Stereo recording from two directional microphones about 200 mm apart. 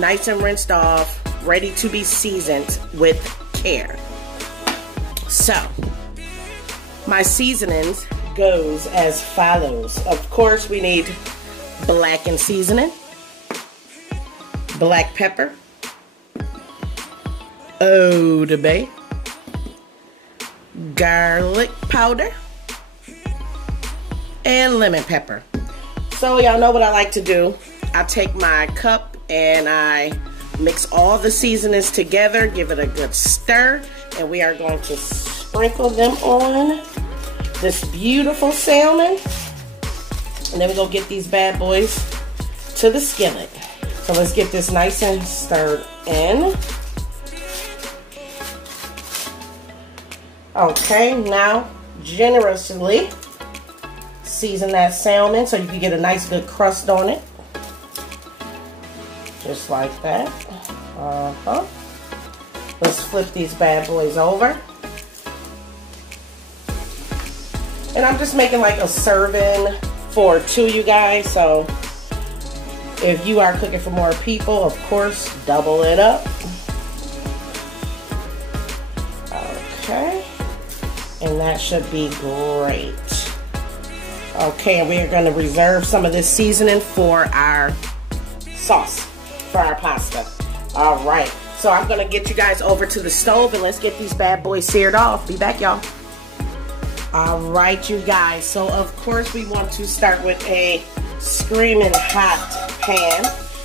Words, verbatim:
nice and rinsed off, ready to be seasoned with care. So, my seasonings goes as follows. Of course, we need blackened seasoning, black pepper, Old Bay, garlic powder, and lemon pepper. So y'all know what I like to do. I take my cup and I mix all the seasonings together, give it a good stir, and we are going to sprinkle them on this beautiful salmon. And then we're gonna get these bad boys to the skillet. So let's get this nice and stirred in. Okay, now generously season that salmon so you can get a nice good crust on it. Just like that. Uh-huh. Let's flip these bad boys over. And I'm just making like a serving for two, you guys. So if you are cooking for more people, of course, double it up. Okay. And that should be great. Okay, and we are going to reserve some of this seasoning for our sauce, for our pasta. All right. So I'm going to get you guys over to the stove and let's get these bad boys seared off. Be back, y'all. All right, you guys. So, of course, we want to start with a screaming hot pan.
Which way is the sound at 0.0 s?
50° right (ahead or behind).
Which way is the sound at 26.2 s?
25° right (ahead or behind).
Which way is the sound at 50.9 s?
25° right (ahead or behind).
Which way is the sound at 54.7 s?
20° right (ahead or behind).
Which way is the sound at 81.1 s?
25° right (ahead or behind).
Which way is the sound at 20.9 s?
50° right (ahead or behind).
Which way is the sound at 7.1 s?
50° right (ahead or behind).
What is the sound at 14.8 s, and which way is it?
Speech, 45° right (ahead or behind).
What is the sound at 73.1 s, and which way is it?
Speech, 25° right (ahead or behind).